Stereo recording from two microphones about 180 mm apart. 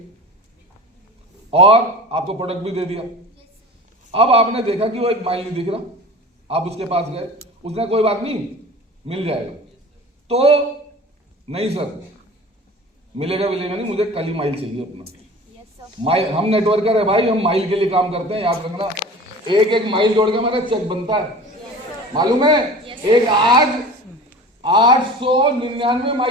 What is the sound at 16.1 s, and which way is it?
A man's voice, 35° right (ahead or behind).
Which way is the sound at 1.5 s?
35° right (ahead or behind).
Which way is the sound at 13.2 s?
35° right (ahead or behind).